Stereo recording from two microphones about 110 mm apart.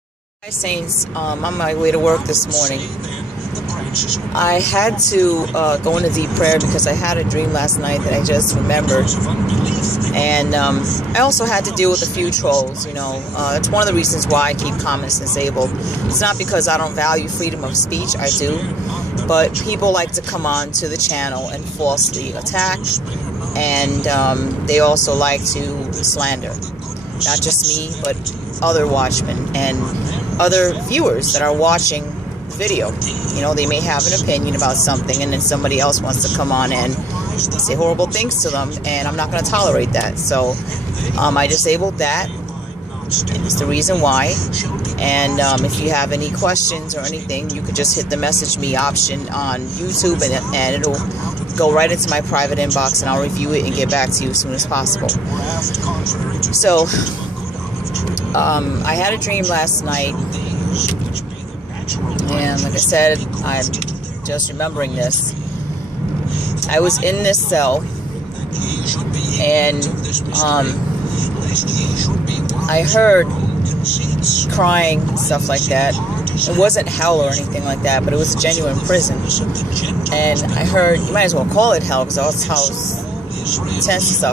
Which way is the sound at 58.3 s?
25° left (ahead or behind).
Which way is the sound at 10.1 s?
20° left (ahead or behind).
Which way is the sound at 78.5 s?
25° left (ahead or behind).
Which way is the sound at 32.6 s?
20° left (ahead or behind).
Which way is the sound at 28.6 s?
25° left (ahead or behind).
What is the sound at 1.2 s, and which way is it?
Speech, 15° left (ahead or behind).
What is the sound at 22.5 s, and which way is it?
Speech, 20° left (ahead or behind).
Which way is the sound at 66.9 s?
25° left (ahead or behind).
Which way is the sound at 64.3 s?
25° left (ahead or behind).